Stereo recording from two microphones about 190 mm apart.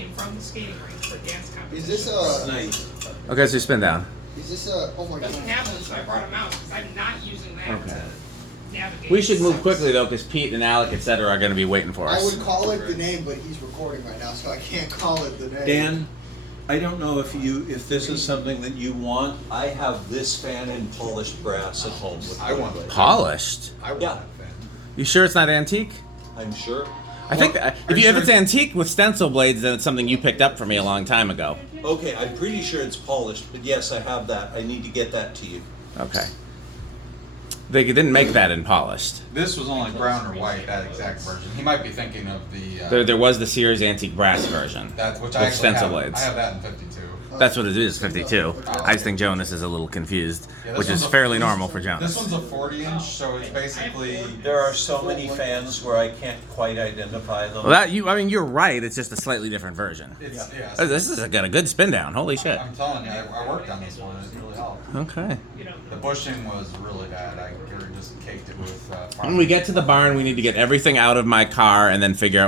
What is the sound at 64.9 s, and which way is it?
Speech, 35° right (ahead or behind).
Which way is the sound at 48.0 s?
15° right (ahead or behind).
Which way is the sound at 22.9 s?
30° right (ahead or behind).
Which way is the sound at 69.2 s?
45° right (ahead or behind).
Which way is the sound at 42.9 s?
40° right (ahead or behind).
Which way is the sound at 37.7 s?
35° right (ahead or behind).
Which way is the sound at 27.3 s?
30° right (ahead or behind).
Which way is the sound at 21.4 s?
20° right (ahead or behind).